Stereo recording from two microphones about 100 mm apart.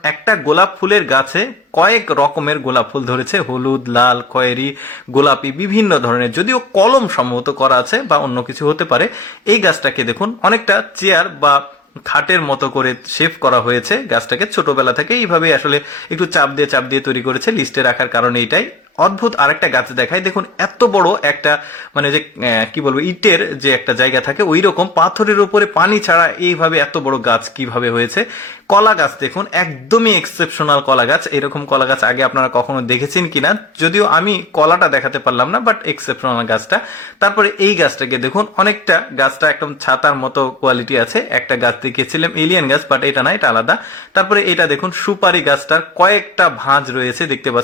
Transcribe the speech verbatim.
একটা গোলাপ ফুলের গাছে কয়েক রকমের গোলাপ ফুল ধরেছে, হলুদ, লাল, খয়েরি, গোলাপি, বিভিন্ন ধরনের, যদিও কলম সম্ভবত করা আছে বা অন্য কিছু হতে পারে। এই গাছটাকে দেখুন অনেকটা চেয়ার বা খাটের মতো করে শেপ করা হয়েছে। গাছটাকে ছোটবেলা থেকে এইভাবে আসলে একটু চাপ দিয়ে চাপ দিয়ে তৈরি করেছে, লিস্টে রাখার কারণে এটাই। অদ্ভুত আরেকটা গাছ দেখায়, দেখুন এত বড় একটা মানে যে কি বলবো ইটের যে একটা জায়গা থাকে ওই রকম পাথরের উপরে পানি ছাড়া এইভাবে এত বড় গাছ কিভাবে হয়েছে। কলা গাছ দেখুন, একদমই এক্সেপশনাল কলা গাছ। এরকম কলা গাছ আগে আপনারা কখনো দেখেছেন কিনা, যদিও আমি কলাটা দেখাতে পারলাম না, বাট এক্সেপশনাল গাছটা। তারপরে এই গাছটাকে দেখুন, অনেকটা গাছটা একদম ছাতার মতো কোয়ালিটি আছে। একটা গাছ দেখিয়েছিলাম এলিয়ান গাছ, বাট এটা না, এটা আলাদা। তারপরে এটা দেখুন সুপারি গাছটার কয়েকটা ভাঁজ রয়েছে, দেখতে পাচ্ছেন।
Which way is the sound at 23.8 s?
25° left (ahead or behind).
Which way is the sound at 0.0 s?
25° left (ahead or behind).